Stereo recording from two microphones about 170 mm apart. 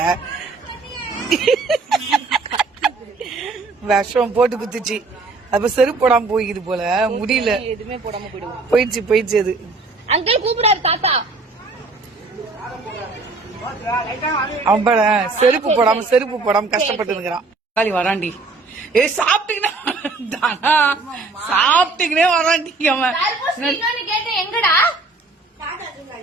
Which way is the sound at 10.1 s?
35° right (ahead or behind).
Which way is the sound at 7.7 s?
35° right (ahead or behind).